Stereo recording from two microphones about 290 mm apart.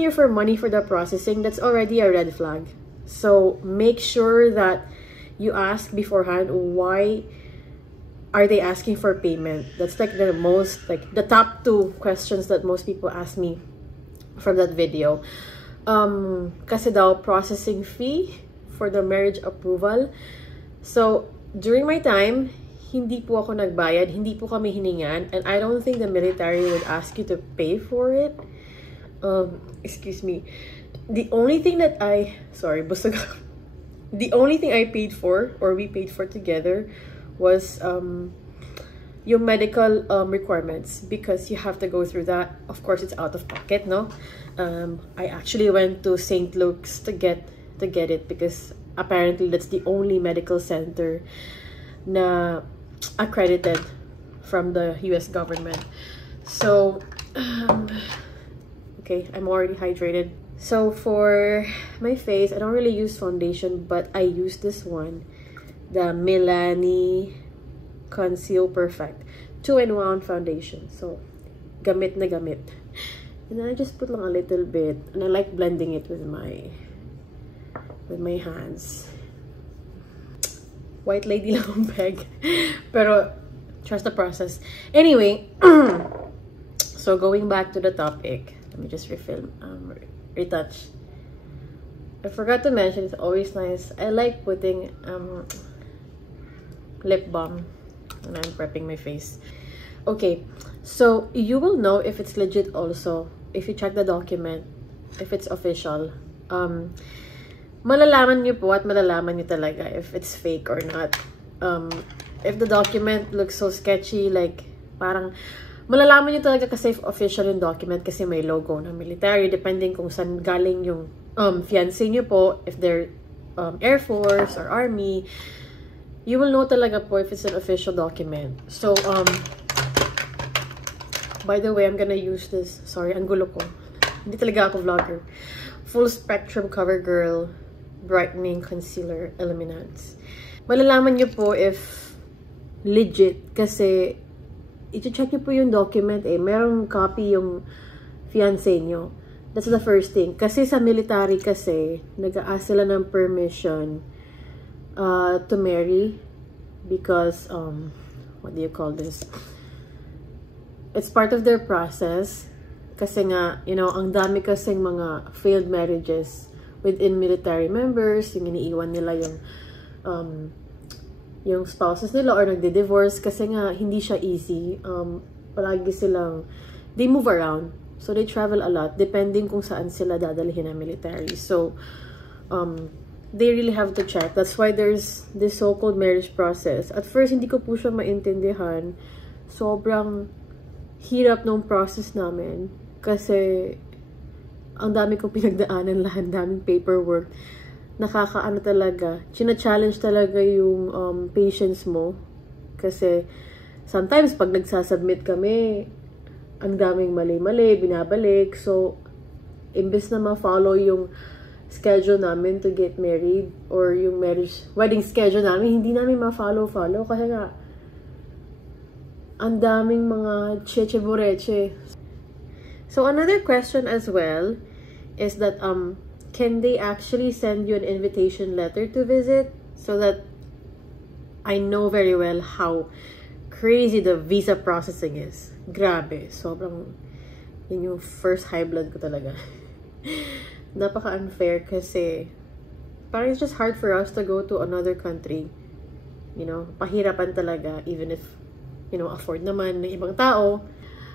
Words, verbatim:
you for money for the processing, that's already a red flag. So make sure that you ask beforehand, why are they asking for payment? That's like the most, like the top two questions that most people ask me from that video. Um, kasi daw processing fee for the marriage approval. So during my time, hindi po ako nagbayad, hindi po kami hiningan, and I don't think the military would ask you to pay for it. Um, excuse me. The only thing that I, sorry, busog. The only thing I paid for, or we paid for together, was um, your medical um, requirements, because you have to go through that. Of course, it's out of pocket, no? Um, I actually went to Saint Luke's to get to get it, because apparently that's the only medical center na accredited from the U S government. So, um, okay, I'm already hydrated. So for my face, I don't really use foundation, but I use this one, the Milani Conceal Perfect two in one foundation. So gamit na gamit. And then I just put lang a little bit, and I like blending it with my with my hands. White lady lang ang peg, pero trust the process. Anyway, so going back to the topic, let me just refill, um, retouch. I forgot to mention, it's always nice. I like putting um, lip balm when I'm prepping my face. Okay, so you will know if it's legit also if you check the document, if it's official. Um, malalaman nyo po at malalaman nyo talaga if it's fake or not. Um, if the document looks so sketchy, like parang malalaman nyo talaga kasi if official yung document kasi may logo ng military, depending kung saan galing yung um, fiancé nyo po, if they're um, Air Force or Army, you will know talaga po if it's an official document. So, um, by the way, I'm gonna use this, sorry, ang gulo ko. Hindi talaga ako vlogger. Full Spectrum CoverGirl Brightening Concealer Illuminance. Malalaman nyo po if legit kasi i-check nyo po yung document eh. Merong copy yung fiancé nyo. That's the first thing. Kasi sa military kasi, nag-a-ask sila ng permission uh, to marry because, um, what do you call this? It's part of their process. Kasi nga, you know, ang dami kasing mga failed marriages within military members, yung iniiwan nila yung um, yung spouses nila or nagde-divorce kasi nga hindi siya easy. Um, palagi silang, they move around. So, they travel a lot depending kung saan sila dadalhin ng military. So, um, they really have to check. That's why there's this so-called marriage process. At first, hindi ko po siya maintindihan. Sobrang hirap nung process namin. Kasi, ang dami kong pinagdaanan lahat, daming paperwork. Nakakaano talaga. China-challenge talaga yung um, patience mo. Kasi, sometimes, pag nagsasubmit kami, ang daming mali-mali, binabalik. So, imbes na ma-follow yung schedule namin to get married, or yung marriage, wedding schedule namin, hindi namin ma-follow-follow. Kasi nga, ang daming mga cheche-bureche. So, another question as well is that, um, can they actually send you an invitation letter to visit? So that I know very well how crazy the visa processing is. Grabe. Sobrang, yun yung first high blood ko talaga. Napaka-unfair kasi parang it's just hard for us to go to another country. You know, pahirapan talaga even if, you know, afford naman ng ibang tao.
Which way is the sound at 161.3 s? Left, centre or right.
Centre.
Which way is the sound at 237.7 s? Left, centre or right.
Centre.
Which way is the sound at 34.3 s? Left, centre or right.
Centre.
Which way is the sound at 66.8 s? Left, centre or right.
Centre.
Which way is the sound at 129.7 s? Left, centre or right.
Centre.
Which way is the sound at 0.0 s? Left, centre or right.
Centre.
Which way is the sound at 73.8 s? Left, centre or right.
Centre.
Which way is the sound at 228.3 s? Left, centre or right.
Centre.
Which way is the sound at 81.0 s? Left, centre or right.
Centre.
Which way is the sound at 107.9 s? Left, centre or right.
Centre.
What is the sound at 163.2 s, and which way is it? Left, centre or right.
A woman's voice, centre.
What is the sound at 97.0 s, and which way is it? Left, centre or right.
A woman's voice, centre.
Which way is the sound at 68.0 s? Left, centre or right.
Centre.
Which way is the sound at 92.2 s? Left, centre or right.
Centre.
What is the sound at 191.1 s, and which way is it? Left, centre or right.
A woman's voice, centre.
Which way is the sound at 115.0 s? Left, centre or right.
Centre.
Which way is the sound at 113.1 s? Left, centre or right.
Centre.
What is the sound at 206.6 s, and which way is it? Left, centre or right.
A woman's voice, centre.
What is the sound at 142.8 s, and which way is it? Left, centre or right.
A woman's voice, centre.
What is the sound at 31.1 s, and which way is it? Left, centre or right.
A woman's voice, centre.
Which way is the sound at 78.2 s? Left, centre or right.
Centre.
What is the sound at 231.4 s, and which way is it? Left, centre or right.
A woman's voice, centre.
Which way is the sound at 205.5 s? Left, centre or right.
Centre.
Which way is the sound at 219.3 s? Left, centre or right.
Centre.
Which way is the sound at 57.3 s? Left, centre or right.
Centre.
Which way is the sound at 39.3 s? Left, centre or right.
Centre.